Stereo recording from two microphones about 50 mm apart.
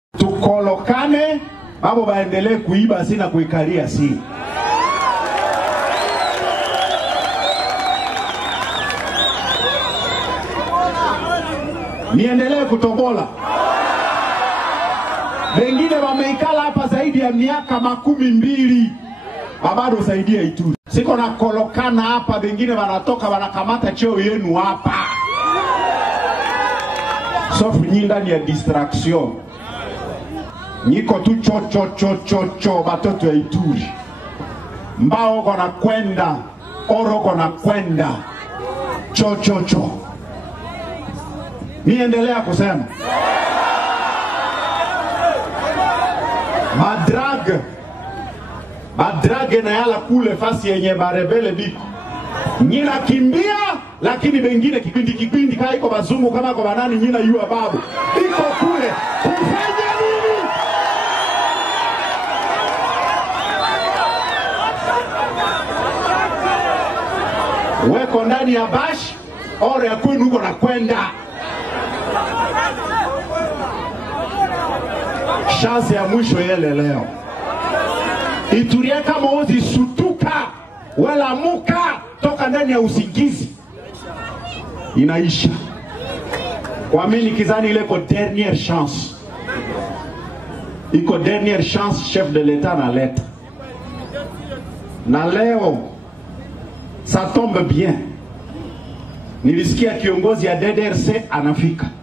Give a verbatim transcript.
tukolokane, mambo baendelee kuiba si na kuikalia si. Niendelee kutobola. Wengine wameikala hapa zaidi ya miaka makumi mbili. Babado usaidia Ituri. Siko na kolokana hapa, wengine wanatoka wanakamata cheo yenu hapa. Sofu nyinda ni ya distraction. Niko tu cho cho cho cho cho batoto ya Ituri. Mbao kona kwenda, oro kona kwenda. Cho cho cho. Niendelea kusema. Madrag. Madrag na yala kule fasi yenye barebele biko. Nina kimbia, lakini bengine kipindi kipindi kaa iko bazungu kama kwa banani nina yua babu. Iko kule. Kufanya nini? Weko ndani ya bash, ore ya kwenu uko na kwenda. Chance ya mwisho yele leo. Ituria kama ozi sutuka, wala muka, toka ndani ya usingizi. Inaisha. Kwa mimi kizani ile ko dernière chance. Iko dernière chance chef de l'État na leta. Na leo, ça tombe bien. Nilisikia kiongozi ya D D R C anafika.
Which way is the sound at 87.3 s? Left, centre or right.
Left.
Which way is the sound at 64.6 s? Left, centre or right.
Left.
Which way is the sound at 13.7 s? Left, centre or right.
Right.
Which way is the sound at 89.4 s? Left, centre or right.
Right.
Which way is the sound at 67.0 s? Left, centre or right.
Left.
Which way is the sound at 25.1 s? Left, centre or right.
Right.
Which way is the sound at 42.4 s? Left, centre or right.
Left.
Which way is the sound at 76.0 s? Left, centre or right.
Centre.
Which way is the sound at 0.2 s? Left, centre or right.
Centre.